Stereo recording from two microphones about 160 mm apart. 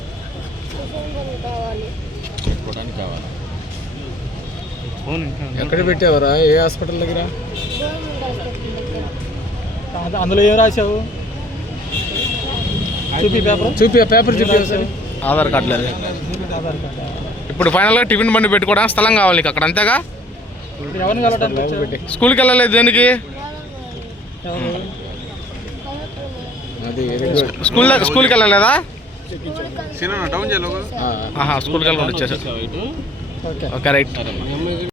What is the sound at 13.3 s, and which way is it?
Speech, 50° left (ahead or behind).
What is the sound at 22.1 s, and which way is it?
Speech, 10° left (ahead or behind).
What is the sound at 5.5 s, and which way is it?
Speech, 60° left (ahead or behind).